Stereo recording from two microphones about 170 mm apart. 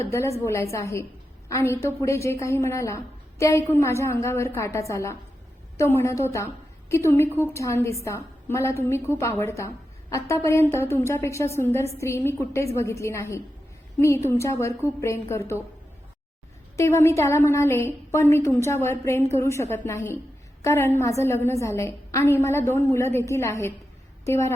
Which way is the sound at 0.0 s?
15° left (ahead or behind).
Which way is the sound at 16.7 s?
15° left (ahead or behind).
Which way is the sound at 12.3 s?
15° left (ahead or behind).